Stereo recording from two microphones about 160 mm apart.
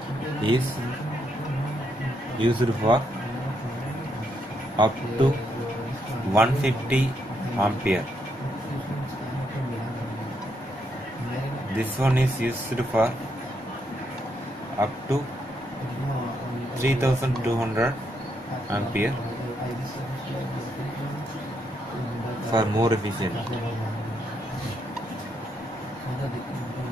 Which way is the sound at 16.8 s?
15° right (ahead or behind).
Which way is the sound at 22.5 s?
25° right (ahead or behind).